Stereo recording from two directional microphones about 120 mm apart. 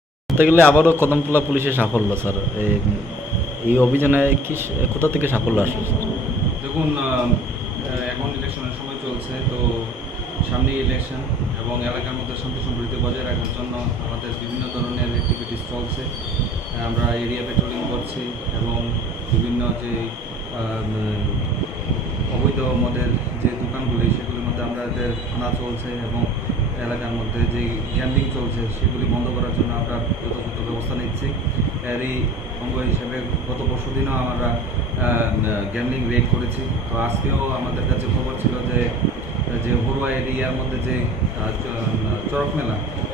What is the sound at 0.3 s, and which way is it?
A man's voice, 15° right (ahead or behind).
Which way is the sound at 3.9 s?
20° right (ahead or behind).